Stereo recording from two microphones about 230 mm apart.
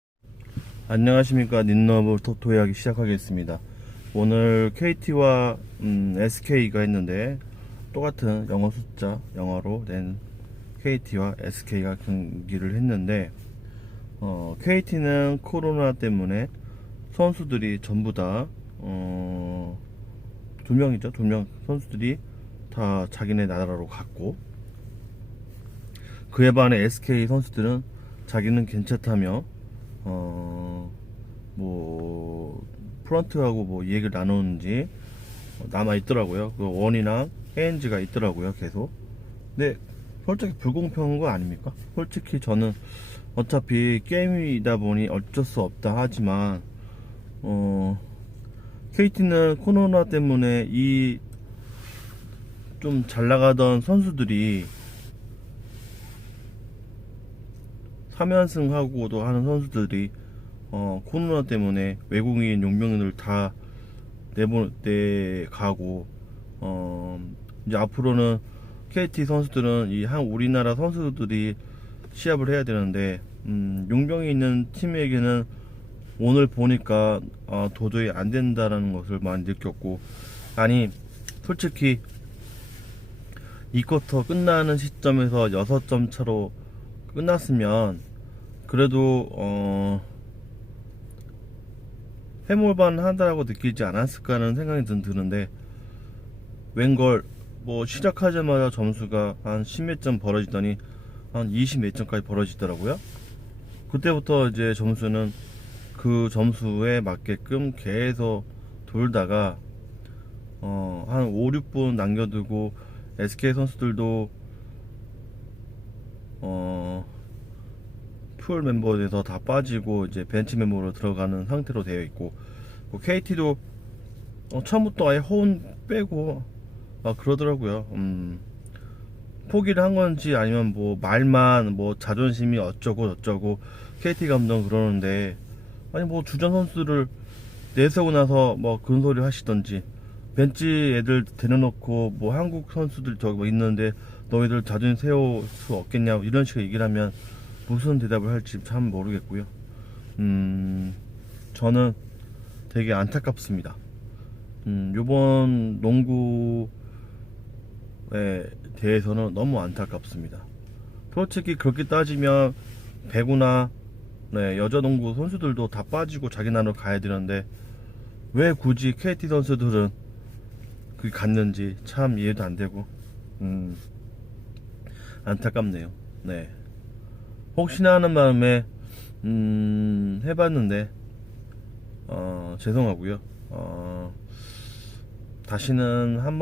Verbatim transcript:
안녕하십니까. 닌너브 토토이야기 시작하겠습니다. 오늘 케이티와 음, 에스케이가 했는데 똑같은 영어 숫자 영어로 낸 케이티와 에스케이가 경기를 했는데 어, 케이티는 코로나 때문에 선수들이 전부 다 어, 두 명이죠. 두 명 선수들이 다 자기네 나라로 갔고, 그에 반해 에스케이 선수들은 자기는 괜찮다며 어, 뭐 프런트하고 뭐 얘기를 나누는지 남아 있더라고요. 그 원이나 에이엔지가 있더라고요, 계속. 근데 솔직히 불공평한 거 아닙니까? 솔직히 저는 어차피 게임이다 보니 어쩔 수 없다 하지만 어, 케이티는 코로나 때문에 이 좀 잘 나가던 선수들이 삼 연승하고도 하는 선수들이 어, 코로나 때문에 외국인 용병들 다 내보 내 가고 어, 이제 앞으로는 케이티 선수들은 이 한 우리나라 선수들이 시합을 해야 되는데 음, 용병이 있는 팀에게는 오늘 보니까 어, 도저히 안 된다라는 것을 많이 느꼈고, 아니 솔직히 이 쿼터 끝나는 시점에서 여섯 점 차로 끝났으면 그래도 어, 해몰만 한다라고 느끼지 않았을까 하는 생각이 좀 드는데, 웬걸 뭐 시작하자마자 점수가 한 십몇 점 벌어지더니 한 이십 몇 점까지 벌어지더라고요. 그때부터 이제 점수는 그 점수에 맞게끔 계속 돌다가 어, 한 오, 육 분 남겨두고 에스케이 선수들도 어, 풀 멤버에서 다 빠지고 이제 벤치 멤버로 들어가는 상태로 되어 있고, 뭐 케이티도 어, 처음부터 아예 호운 빼고 막 그러더라고요. 음, 포기를 한 건지 아니면 뭐 말만 뭐 자존심이 어쩌고 저쩌고 케이티 감독은 그러는데, 아니 뭐 주전 선수들을 내세우고 나서 뭐 그런 소리 하시던지, 벤치 애들 데려놓고 뭐 한국 선수들 저기 뭐 있는데 너희들 자존심 세울 수 없겠냐고 이런 식으로 얘기를 하면 무슨 대답을 할지 참 모르겠고요. 음, 저는 되게 안타깝습니다. 음, 요번 농구에 대해서는 너무 안타깝습니다. 솔직히 그렇게 따지면 배구나 네, 여자 농구 선수들도 다 빠지고 자기 나라로 가야 되는데 왜 굳이 케이티 선수들은 그게 갔는지 참 이해도 안 되고 음, 안타깝네요. 네. 혹시나 하는 마음에 음, 해봤는데 어, 죄송하고요. 어, 다시는 한번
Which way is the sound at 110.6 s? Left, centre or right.
Centre.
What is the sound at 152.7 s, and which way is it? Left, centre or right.
Speech, centre.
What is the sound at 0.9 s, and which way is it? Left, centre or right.
Speech, centre.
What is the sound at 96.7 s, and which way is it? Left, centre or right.
A man's voice, centre.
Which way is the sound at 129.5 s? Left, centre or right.
Centre.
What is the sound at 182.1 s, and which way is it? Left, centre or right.
Speech, centre.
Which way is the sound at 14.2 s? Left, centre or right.
Left.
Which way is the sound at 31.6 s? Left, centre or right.
Centre.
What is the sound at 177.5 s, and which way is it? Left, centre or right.
Speech, centre.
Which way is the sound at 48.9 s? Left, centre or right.
Centre.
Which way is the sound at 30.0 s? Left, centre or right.
Centre.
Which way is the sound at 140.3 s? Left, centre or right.
Centre.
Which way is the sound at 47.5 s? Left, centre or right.
Centre.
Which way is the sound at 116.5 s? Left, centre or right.
Centre.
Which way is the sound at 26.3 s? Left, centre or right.
Centre.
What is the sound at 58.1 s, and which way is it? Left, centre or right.
Speech, centre.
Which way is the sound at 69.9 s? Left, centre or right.
Centre.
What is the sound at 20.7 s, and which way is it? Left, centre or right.
Speech, centre.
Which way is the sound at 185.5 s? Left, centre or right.
Centre.